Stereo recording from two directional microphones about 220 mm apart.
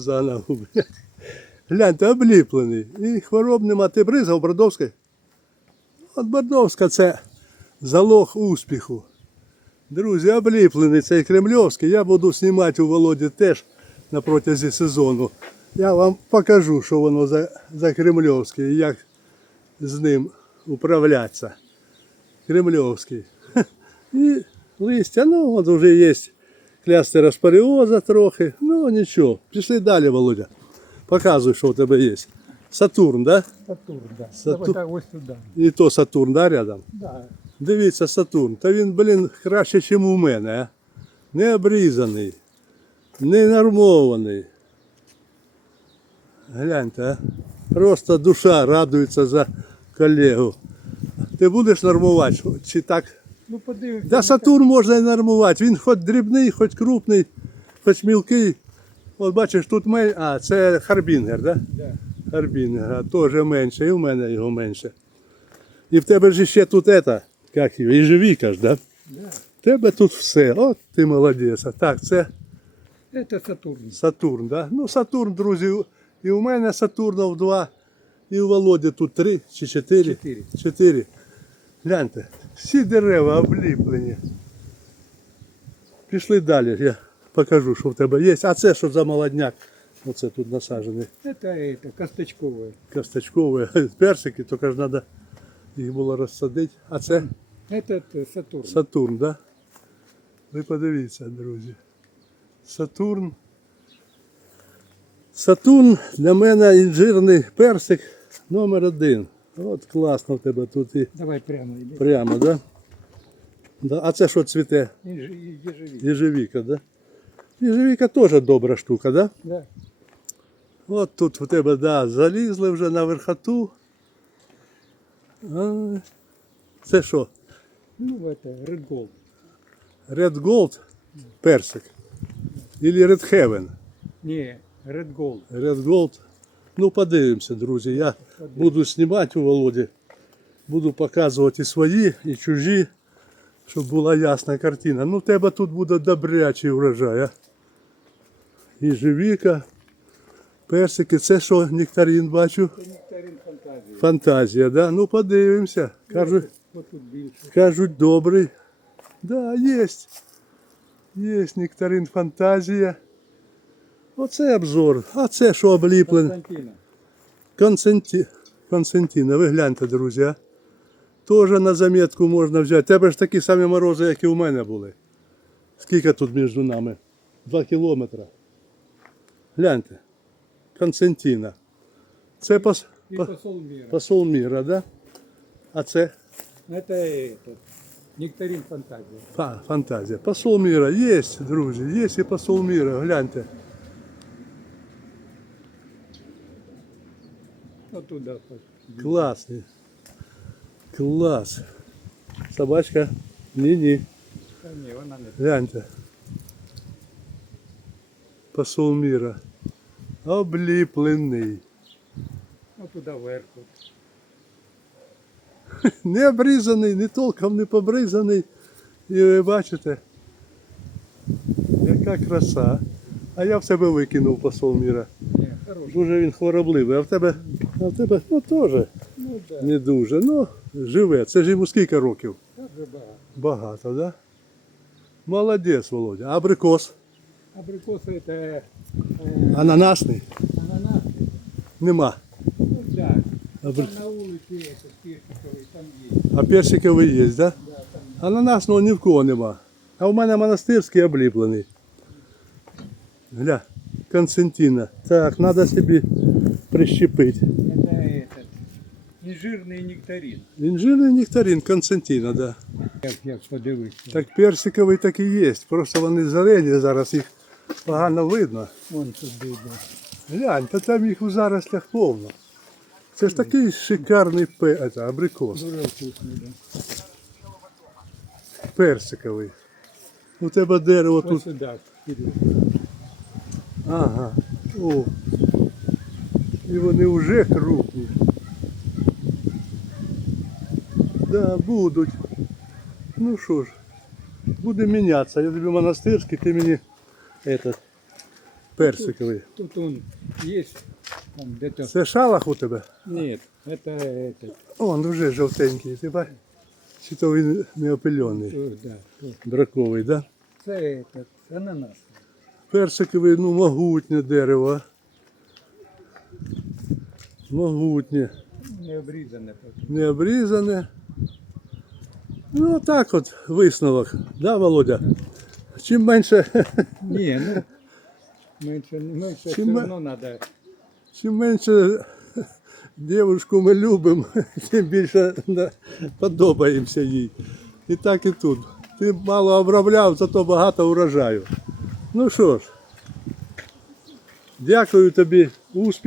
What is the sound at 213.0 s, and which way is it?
Speech, 10° left (ahead or behind).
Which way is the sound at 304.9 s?
Centre (ahead or behind).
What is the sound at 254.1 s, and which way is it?
Speech, 5° right (ahead or behind).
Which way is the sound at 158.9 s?
Centre (ahead or behind).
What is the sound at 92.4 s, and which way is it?
Speech, 55° right (ahead or behind).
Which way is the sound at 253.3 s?
10° right (ahead or behind).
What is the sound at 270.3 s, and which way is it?
Speech, centre (ahead or behind).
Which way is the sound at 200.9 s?
15° right (ahead or behind).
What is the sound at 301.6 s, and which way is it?
Speech, 45° right (ahead or behind).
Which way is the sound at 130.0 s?
10° right (ahead or behind).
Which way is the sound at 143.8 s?
10° right (ahead or behind).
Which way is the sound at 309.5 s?
20° right (ahead or behind).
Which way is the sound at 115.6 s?
15° left (ahead or behind).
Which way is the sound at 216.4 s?
15° right (ahead or behind).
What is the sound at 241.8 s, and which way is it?
Speech, 15° right (ahead or behind).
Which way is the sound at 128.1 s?
35° left (ahead or behind).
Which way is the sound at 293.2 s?
Centre (ahead or behind).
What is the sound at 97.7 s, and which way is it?
Speech, 50° right (ahead or behind).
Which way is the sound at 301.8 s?
25° right (ahead or behind).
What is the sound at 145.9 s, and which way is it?
Speech, 25° right (ahead or behind).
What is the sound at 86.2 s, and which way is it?
Speech, 10° right (ahead or behind).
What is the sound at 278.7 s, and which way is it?
Speech, 20° right (ahead or behind).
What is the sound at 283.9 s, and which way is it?
Speech, 10° right (ahead or behind).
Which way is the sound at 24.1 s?
10° right (ahead or behind).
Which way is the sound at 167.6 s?
15° right (ahead or behind).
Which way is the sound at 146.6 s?
15° right (ahead or behind).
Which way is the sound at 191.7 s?
15° right (ahead or behind).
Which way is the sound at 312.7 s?
25° right (ahead or behind).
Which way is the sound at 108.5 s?
20° right (ahead or behind).